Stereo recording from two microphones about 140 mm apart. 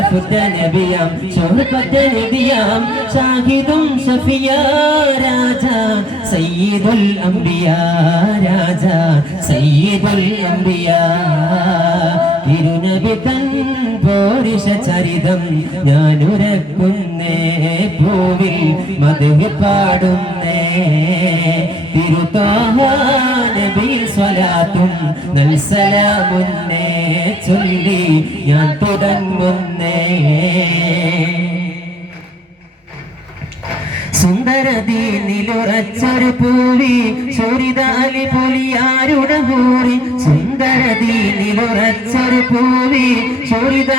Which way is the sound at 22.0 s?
40° right (ahead or behind).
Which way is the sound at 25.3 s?
40° right (ahead or behind).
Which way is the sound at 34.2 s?
40° right (ahead or behind).